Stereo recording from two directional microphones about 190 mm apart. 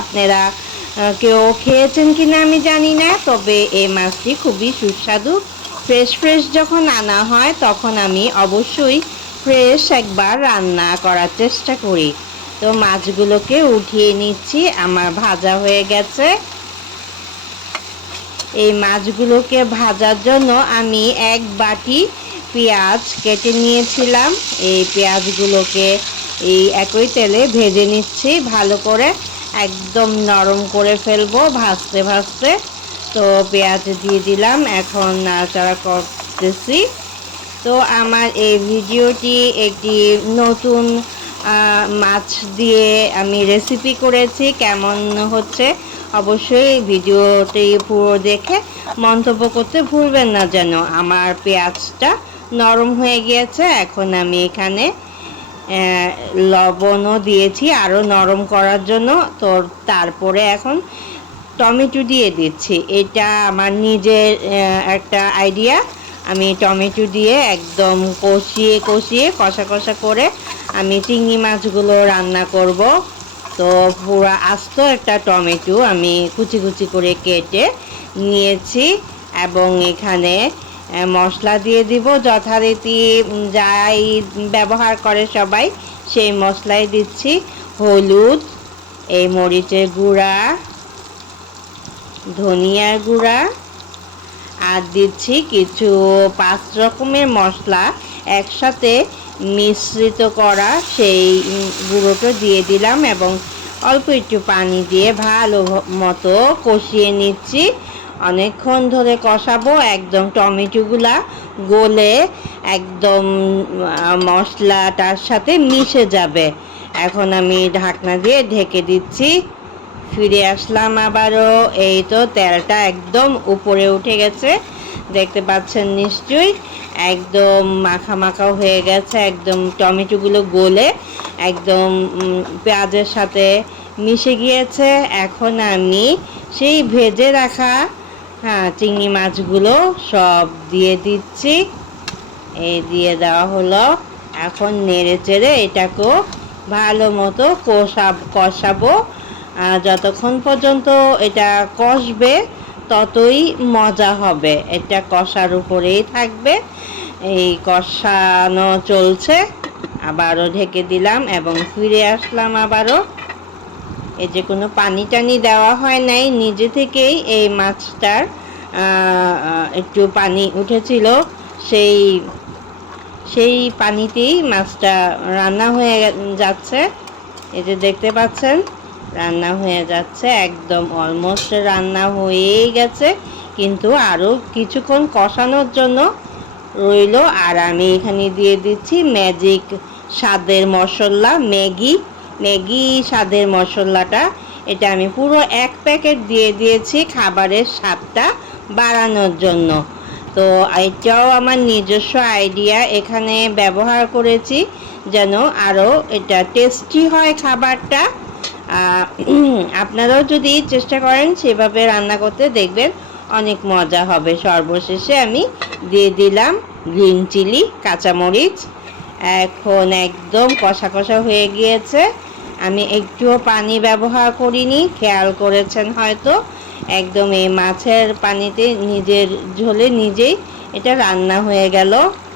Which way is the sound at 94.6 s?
50° left (ahead or behind).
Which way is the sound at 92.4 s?
45° left (ahead or behind).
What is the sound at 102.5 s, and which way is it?
Speech, 50° left (ahead or behind).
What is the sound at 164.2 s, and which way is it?
A woman's voice, 45° left (ahead or behind).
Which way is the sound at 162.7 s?
45° left (ahead or behind).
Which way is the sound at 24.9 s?
50° left (ahead or behind).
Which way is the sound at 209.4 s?
45° left (ahead or behind).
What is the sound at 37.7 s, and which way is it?
Speech, 45° left (ahead or behind).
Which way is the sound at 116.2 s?
50° left (ahead or behind).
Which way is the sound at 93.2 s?
50° left (ahead or behind).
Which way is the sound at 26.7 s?
50° left (ahead or behind).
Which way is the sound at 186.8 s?
40° left (ahead or behind).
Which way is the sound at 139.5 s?
45° left (ahead or behind).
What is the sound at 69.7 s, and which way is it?
Speech, 50° left (ahead or behind).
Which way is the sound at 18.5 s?
50° left (ahead or behind).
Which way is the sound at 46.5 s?
50° left (ahead or behind).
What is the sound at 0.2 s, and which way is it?
Speech, 50° left (ahead or behind).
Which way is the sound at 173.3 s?
45° left (ahead or behind).